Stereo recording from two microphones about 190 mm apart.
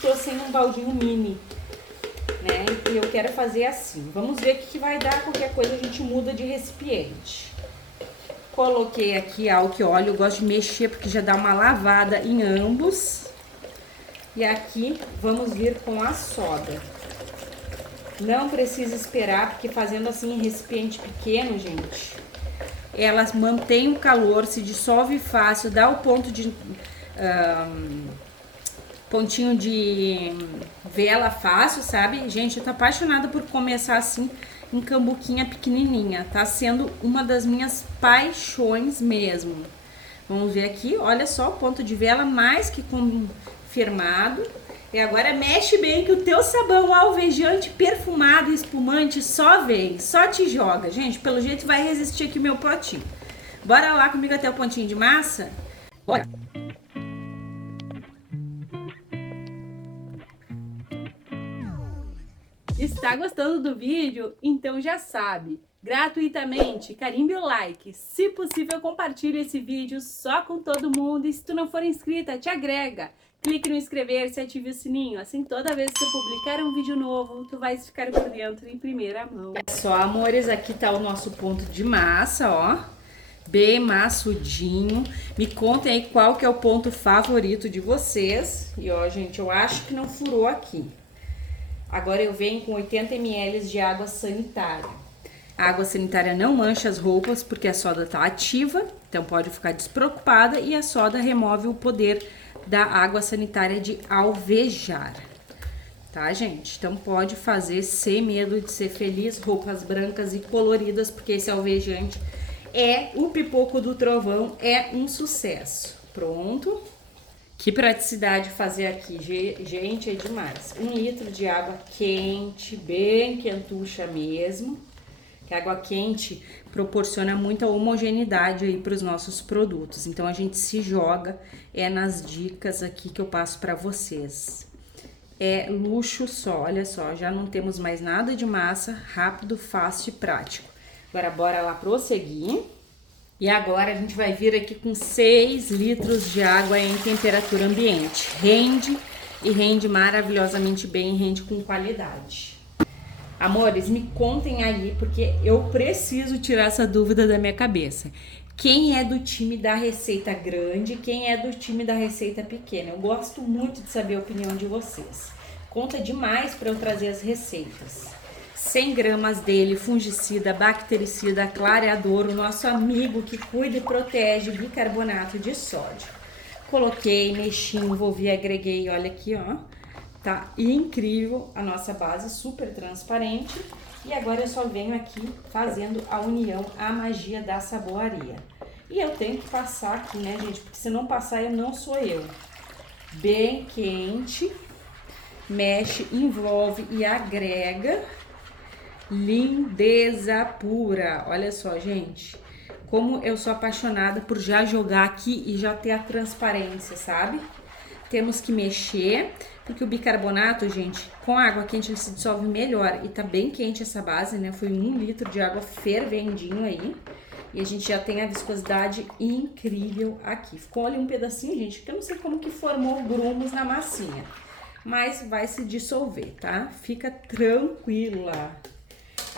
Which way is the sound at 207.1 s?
45° left (ahead or behind).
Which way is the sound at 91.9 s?
45° left (ahead or behind).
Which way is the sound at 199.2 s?
55° left (ahead or behind).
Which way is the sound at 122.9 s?
35° left (ahead or behind).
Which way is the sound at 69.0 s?
Centre (ahead or behind).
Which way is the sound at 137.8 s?
65° left (ahead or behind).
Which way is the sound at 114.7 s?
50° left (ahead or behind).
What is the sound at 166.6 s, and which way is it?
A woman's voice, 40° left (ahead or behind).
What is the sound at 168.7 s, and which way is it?
A woman's voice, 50° left (ahead or behind).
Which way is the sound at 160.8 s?
40° left (ahead or behind).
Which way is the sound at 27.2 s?
60° left (ahead or behind).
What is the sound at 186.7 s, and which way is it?
A woman's voice, 35° left (ahead or behind).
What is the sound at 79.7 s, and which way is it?
A woman's voice, 45° left (ahead or behind).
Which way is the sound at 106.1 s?
65° left (ahead or behind).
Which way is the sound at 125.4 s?
40° left (ahead or behind).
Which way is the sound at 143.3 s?
60° left (ahead or behind).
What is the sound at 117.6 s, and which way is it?
A woman's voice, 65° left (ahead or behind).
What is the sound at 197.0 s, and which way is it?
Speech, 45° left (ahead or behind).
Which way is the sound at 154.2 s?
35° left (ahead or behind).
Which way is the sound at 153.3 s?
45° left (ahead or behind).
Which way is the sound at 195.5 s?
50° left (ahead or behind).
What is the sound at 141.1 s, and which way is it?
Speech, 35° left (ahead or behind).